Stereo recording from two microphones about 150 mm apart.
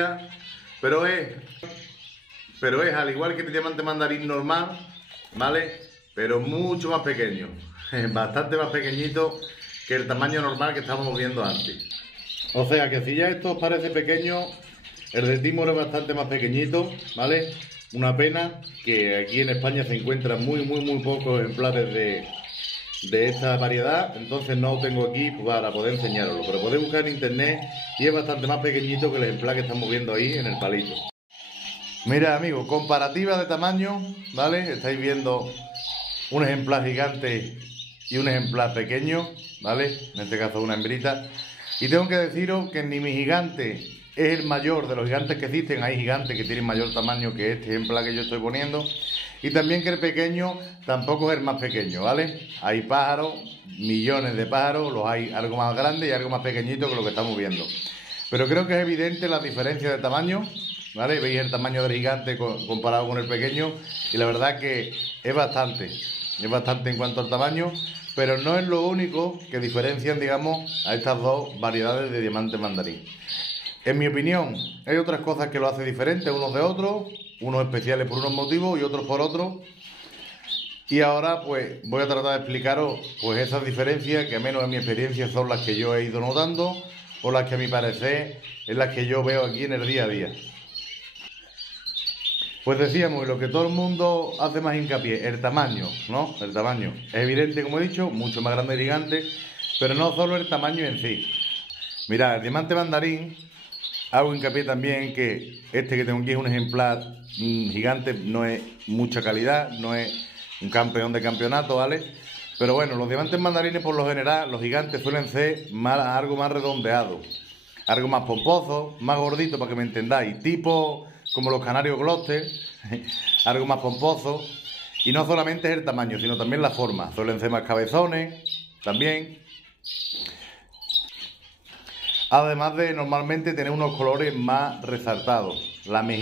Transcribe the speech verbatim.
pero es, pero es al igual que el diamante mandarín normal, ¿vale? Pero mucho más pequeño, bastante más pequeñito que el tamaño normal que estábamos viendo antes. O sea que si ya esto os parece pequeño, el de Timor es bastante más pequeñito, ¿vale? Una pena que aquí en España se encuentran muy, muy, muy pocos ejemplares de, de esta variedad, entonces no lo tengo aquí para poder enseñaroslo, pero podéis buscar en internet y es bastante más pequeñito que el ejemplar que estamos viendo ahí en el palito. Mira, amigos, comparativa de tamaño, ¿vale? Estáis viendo un ejemplar gigante y un ejemplar pequeño, ¿vale? En este caso una hembrita. Y tengo que deciros que ni mi gigante es el mayor de los gigantes que existen. Hay gigantes que tienen mayor tamaño que este ejemplar que yo estoy poniendo. Y también que el pequeño tampoco es el más pequeño, ¿vale? Hay pájaros, millones de pájaros, los hay algo más grandes y algo más pequeñitos que lo que estamos viendo. Pero creo que es evidente la diferencia de tamaño, ¿vale? Veis el tamaño del gigante comparado con el pequeño y la verdad que es bastante, es bastante en cuanto al tamaño, pero no es lo único que diferencian, digamos, a estas dos variedades de diamante mandarín. En mi opinión, hay otras cosas que lo hacen diferente unos de otros, unos especiales por unos motivos y otros por otros. Y ahora pues voy a tratar de explicaros pues esas diferencias que, al menos en mi experiencia, son las que yo he ido notando o las que a mi parecer es las que yo veo aquí en el día a día. Pues decíamos, lo que todo el mundo hace más hincapié, el tamaño, ¿no? El tamaño. Es evidente, como he dicho, mucho más grande y gigante, pero no solo el tamaño en sí. Mirad, el diamante mandarín, hago hincapié también que este que tengo aquí es un ejemplar gigante, no es mucha calidad, no es un campeón de campeonato, ¿vale? Pero bueno, los diamantes mandarines por lo general, los gigantes suelen ser más, algo más redondeados, algo más pomposo, más gordito, para que me entendáis, tipo como los canarios Gloucester, algo más pomposo, y no solamente es el tamaño, sino también la forma, suelen ser más cabezones, también, además de normalmente tener unos colores más resaltados, la mejilla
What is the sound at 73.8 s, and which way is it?
A man's voice, 5° left (ahead or behind).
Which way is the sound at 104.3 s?
5° right (ahead or behind).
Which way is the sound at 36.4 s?
5° left (ahead or behind).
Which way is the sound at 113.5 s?
10° right (ahead or behind).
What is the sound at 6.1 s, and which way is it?
A man's voice, centre (ahead or behind).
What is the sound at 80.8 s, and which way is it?
A man's voice, centre (ahead or behind).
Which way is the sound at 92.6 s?
10° right (ahead or behind).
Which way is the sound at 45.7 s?
Centre (ahead or behind).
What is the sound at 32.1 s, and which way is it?
Speech, 5° right (ahead or behind).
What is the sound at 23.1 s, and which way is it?
Speech, 20° left (ahead or behind).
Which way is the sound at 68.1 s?
5° left (ahead or behind).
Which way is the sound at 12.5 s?
20° left (ahead or behind).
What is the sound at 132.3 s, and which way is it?
A man's voice, 5° right (ahead or behind).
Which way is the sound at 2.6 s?
5° right (ahead or behind).